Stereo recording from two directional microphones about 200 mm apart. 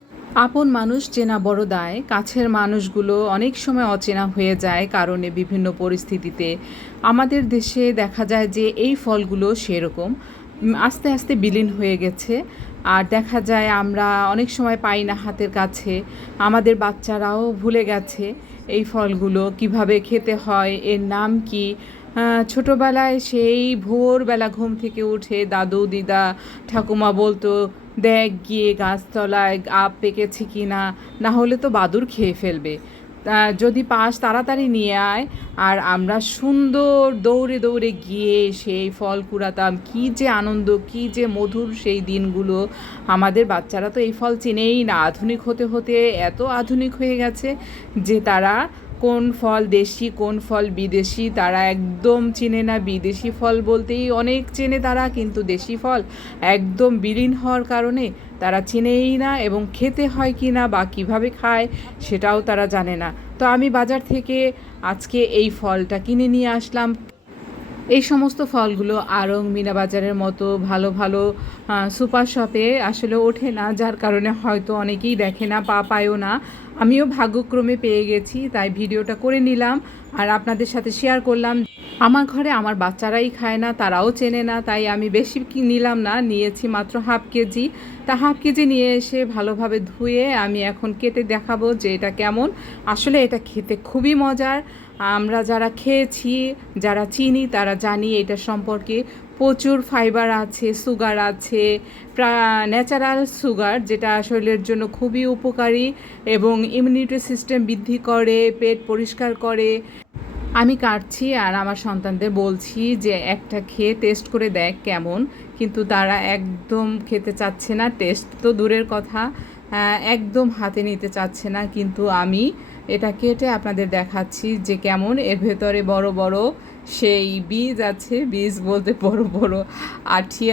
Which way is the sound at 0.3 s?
5° left (ahead or behind).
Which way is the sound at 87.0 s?
10° left (ahead or behind).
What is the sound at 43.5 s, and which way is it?
A woman's voice, 5° left (ahead or behind).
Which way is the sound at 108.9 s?
10° left (ahead or behind).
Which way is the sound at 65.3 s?
Centre (ahead or behind).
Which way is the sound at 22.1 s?
5° left (ahead or behind).